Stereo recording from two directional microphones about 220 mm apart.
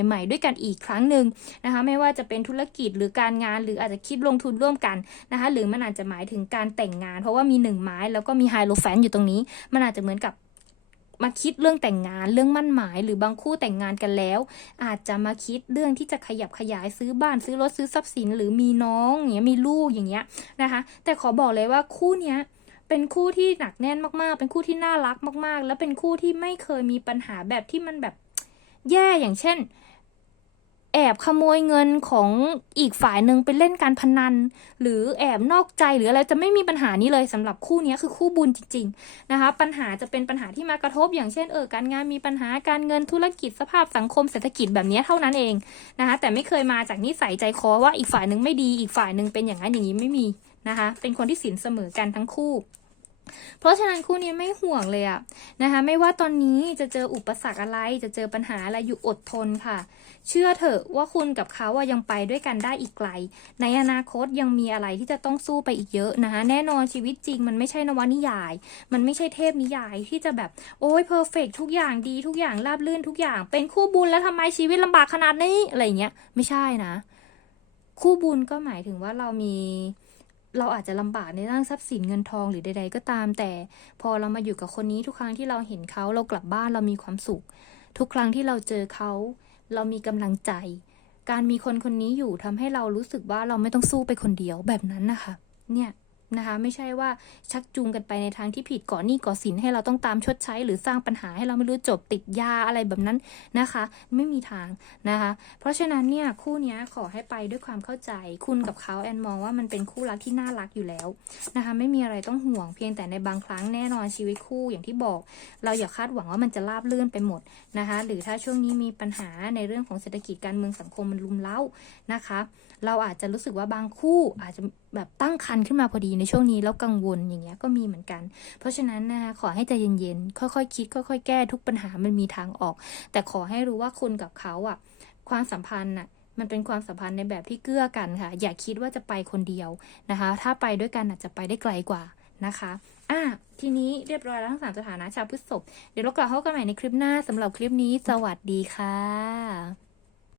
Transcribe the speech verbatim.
ใหม่ๆด้วยกันอีกครั้งหนึ่งนะคะไม่ว่าจะเป็นธุรกิจหรือการงานหรืออาจจะคิดลงทุนร่วมกันนะคะหรือมันอาจจะหมายถึงการแต่งงานเพราะว่ามีหนึ่งไม้แล้วก็มีไฮโลแฟนต์อยู่ตรงนี้มันอาจจะเหมือนกับมาคิดเรื่องแต่งงานเรื่องมั่นหมายหรือบางคู่แต่งงานกันแล้วอาจจะมาคิดเรื่องที่จะขยับขยายซื้อบ้านซื้อรถซื้อทรัพย์สินหรือมีน้องอย่างเงี้ยมีลูกอย่างเงี้ยนะคะแต่ขอบอกเลยว่าคู่เนี้ยเป็นคู่ที่หนักแน่นมากๆเป็นคู่ที่น่ารักมากๆแล้วเป็นคู่ที่ไม่เคยมีปัญหาแบบที่มันแบบแย่อย่างเช่นแอบขโมยเงินของอีกฝ่ายหนึ่งไปเล่นการพนันหรือแอบนอกใจหรืออะไรจะไม่มีปัญหานี้เลยสำหรับคู่นี้คือคู่บุญจริงๆนะคะปัญหาจะเป็นปัญหาที่มากระทบอย่างเช่นเออการงานมีปัญหาการเงินธุรกิจสภาพสังคมเศรษฐกิจแบบนี้เท่านั้นเองนะคะแต่ไม่เคยมาจากนิสัยใจคอว่าอีกฝ่ายหนึ่งไม่ดีอีกฝ่ายหนึ่งเป็นอย่างนั้นอย่างนี้ไม่มีนะคะเป็นคนที่สินเสมอกันทั้งคู่เพราะฉะนั้นคู่นี้ไม่ห่วงเลยอะนะคะไม่ว่าตอนนี้จะเจออุปสรรคอะไรจะเจอปัญหาอะไรอยู่อดทนค่ะเชื่อเถอะว่าคุณกับเขาอะยังไปด้วยกันได้อีกไกลในอนาคตยังมีอะไรที่จะต้องสู้ไปอีกเยอะนะคะแน่นอนชีวิตจริงมันไม่ใช่นวนิยายมันไม่ใช่เทพนิยายที่จะแบบโอ้ยเพอร์เฟกต์ทุกอย่างดีทุกอย่างราบรื่นทุกอย่างเป็นคู่บุญแล้วทำไมชีวิตลำบากขนาดนี้อะไรเงี้ยไม่ใช่นะคู่บุญก็หมายถึงว่าเรามีเราอาจจะลำบากในด้านทรัพย์สินเงินทองหรือใดๆก็ตามแต่พอเรามาอยู่กับคนนี้ทุกครั้งที่เราเห็นเขาเรากลับบ้านเรามีความสุขทุกครั้งที่เราเจอเขาเรามีกำลังใจการมีคนคนนี้อยู่ทำให้เรารู้สึกว่าเราไม่ต้องสู้ไปคนเดียวแบบนั้นนะคะเนี่ยนะคะไม่ใช่ว่าชักจูงกันไปในทางที่ผิดก่อหนี้ก่อสินให้เราต้องตามชดใช้หรือสร้างปัญหาให้เราไม่รู้จบติดยาอะไรแบบนั้นนะคะไม่มีทางนะคะเพราะฉะนั้นเนี่ยคู่นี้ขอให้ไปด้วยความเข้าใจคุณกับเขาแอนมองว่ามันเป็นคู่รักที่น่ารักอยู่แล้วนะคะไม่มีอะไรต้องห่วงเพียงแต่ในบางครั้งแน่นอนชีวิตคู่อย่างที่บอกเราอย่าคาดหวังว่ามันจะราบรื่นไปหมดนะคะหรือถ้าช่วงนี้มีปัญหาในเรื่องของเศรษฐกิจการเมืองสังคมมันรุมเร้านะคะเราอาจจะรู้สึกว่าบางคู่อาจจะแบบตั้งครรภ์ขึ้นมาพอดีในช่วงนี้แล้วกังวลอย่างเงี้ยก็มีเหมือนกันเพราะฉะนั้นนะคะขอให้ใจเย็นๆค่อยๆคิดค่อยๆแก้ทุกปัญหามันมีทางออกแต่ขอให้รู้ว่าคุณกับเขาอ่ะความสัมพันธ์อ่ะมันเป็นความสัมพันธ์ในแบบที่เกื้อกันค่ะอย่าคิดว่าจะไปคนเดียวนะคะถ้าไปด้วยกันอาจจะไปได้ไกลกว่านะคะอ่ะทีนี้เรียบร้อยแล้วทั้งสามสถานะชาวพฤษภเดี๋ยวเรากลับเข้ากันใหม่ในคลิปหน้าสำหรับคลิปนี้สวัสดีค่ะ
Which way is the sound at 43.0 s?
50° left (ahead or behind).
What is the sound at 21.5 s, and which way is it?
Speech, 50° left (ahead or behind).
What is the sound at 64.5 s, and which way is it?
A woman's voice, 50° left (ahead or behind).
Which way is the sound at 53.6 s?
50° left (ahead or behind).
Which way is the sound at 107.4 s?
50° left (ahead or behind).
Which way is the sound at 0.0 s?
50° left (ahead or behind).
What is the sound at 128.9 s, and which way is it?
A woman's voice, 50° left (ahead or behind).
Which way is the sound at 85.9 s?
50° left (ahead or behind).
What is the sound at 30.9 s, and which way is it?
Speech, 50° left (ahead or behind).